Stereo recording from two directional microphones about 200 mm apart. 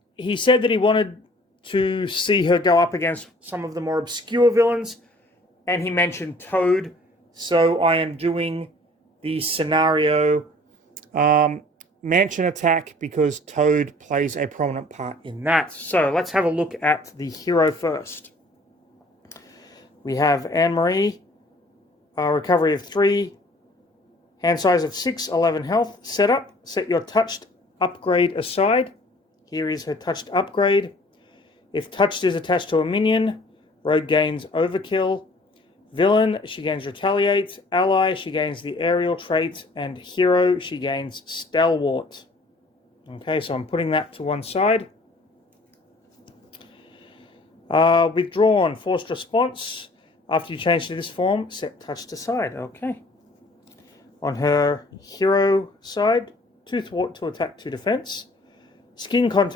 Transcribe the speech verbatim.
he said that he wanted to see her go up against some of the more obscure villains, and he mentioned Toad, so I am doing the scenario um, Mansion Attack because Toad plays a prominent part in that. So let's have a look at the hero first. We have Anne-Marie, uh, recovery of three, hand size of six, eleven health, setup, set your touched upgrade aside. Here is her touched upgrade. If touched is attached to a minion, rogue gains overkill. Villain, she gains retaliate. Ally, she gains the aerial trait. And hero, she gains stalwart. Okay, so I'm putting that to one side. Uh, withdrawn, forced response. After you change to this form, set touched aside. Okay. On her hero side, two thwart to attack, two defense. Skin contact.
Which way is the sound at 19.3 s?
15° left (ahead or behind).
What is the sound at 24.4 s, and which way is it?
Speech, 20° left (ahead or behind).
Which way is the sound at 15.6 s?
5° left (ahead or behind).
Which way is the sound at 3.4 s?
10° right (ahead or behind).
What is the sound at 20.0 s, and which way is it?
Speech, 15° left (ahead or behind).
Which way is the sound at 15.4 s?
5° right (ahead or behind).